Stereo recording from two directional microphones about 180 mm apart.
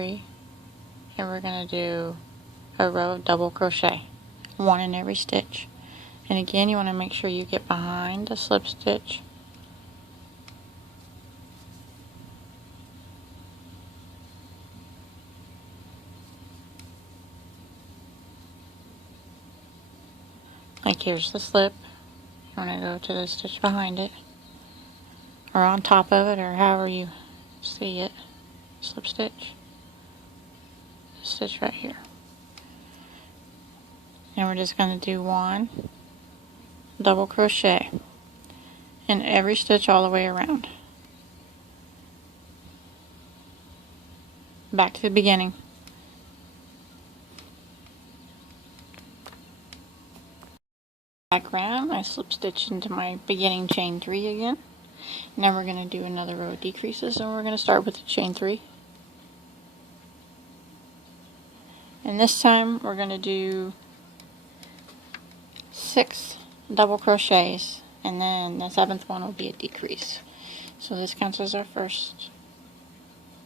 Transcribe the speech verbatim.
and we're going to do a row of double crochet, one in every stitch. And again, you want to make sure you get behind the slip stitch like here's the slip. You want to go to the stitch behind it, or on top of it, or however you see it. Slip stitch, stitch right here, and we're just going to do one double crochet in every stitch all the way around. Back to the beginning. Back around, I slip stitch into my beginning chain three again. Now we're going to do another row of decreases, and we're going to start with the chain three. And this time we're going to do six double crochets, and then the seventh one will be a decrease. So this counts as our first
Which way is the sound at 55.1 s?
40° right (ahead or behind).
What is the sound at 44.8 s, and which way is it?
Speech, 40° right (ahead or behind).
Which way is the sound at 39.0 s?
45° right (ahead or behind).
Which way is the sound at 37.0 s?
40° right (ahead or behind).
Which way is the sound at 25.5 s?
45° right (ahead or behind).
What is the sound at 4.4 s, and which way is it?
A woman's voice, 40° right (ahead or behind).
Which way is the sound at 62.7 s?
25° right (ahead or behind).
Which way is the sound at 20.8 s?
35° right (ahead or behind).